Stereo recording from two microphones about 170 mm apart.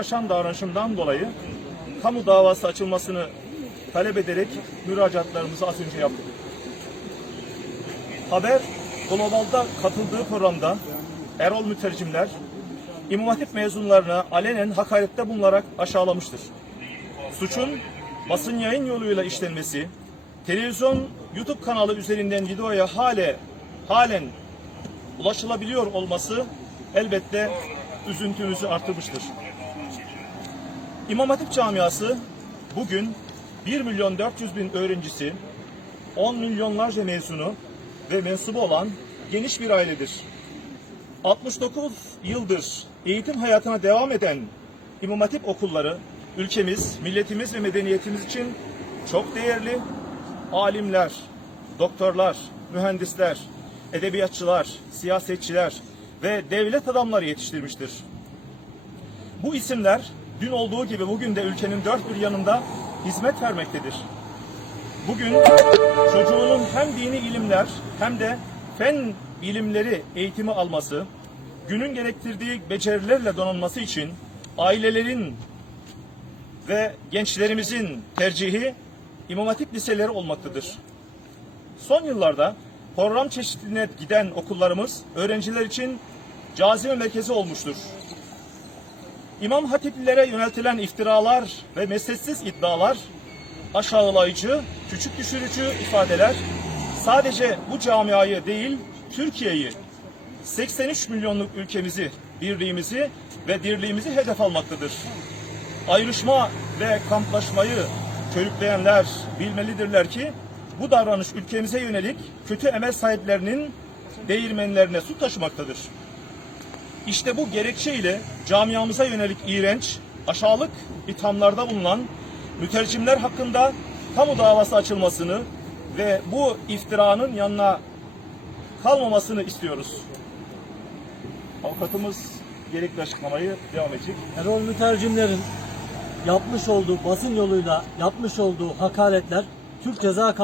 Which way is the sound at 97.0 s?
Centre (ahead or behind).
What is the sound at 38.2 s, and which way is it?
Speech, 60° left (ahead or behind).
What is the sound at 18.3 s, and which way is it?
A man's voice, centre (ahead or behind).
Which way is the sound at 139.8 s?
35° left (ahead or behind).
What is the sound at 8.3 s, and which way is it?
Speech, centre (ahead or behind).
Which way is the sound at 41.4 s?
70° left (ahead or behind).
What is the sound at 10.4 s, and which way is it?
A man's voice, centre (ahead or behind).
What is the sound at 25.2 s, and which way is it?
A man's voice, centre (ahead or behind).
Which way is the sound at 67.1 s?
Centre (ahead or behind).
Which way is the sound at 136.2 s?
10° left (ahead or behind).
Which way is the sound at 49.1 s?
Centre (ahead or behind).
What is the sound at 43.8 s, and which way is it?
Speech, 60° left (ahead or behind).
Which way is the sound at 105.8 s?
Centre (ahead or behind).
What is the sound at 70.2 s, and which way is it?
A man's voice, centre (ahead or behind).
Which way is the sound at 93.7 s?
Centre (ahead or behind).